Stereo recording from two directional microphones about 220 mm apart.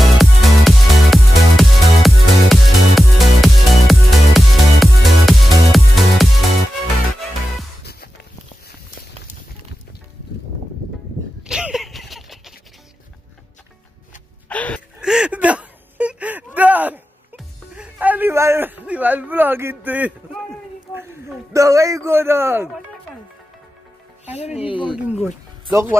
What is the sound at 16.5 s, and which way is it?
Music, 5° right (ahead or behind).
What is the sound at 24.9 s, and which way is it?
A man's voice, 5° right (ahead or behind).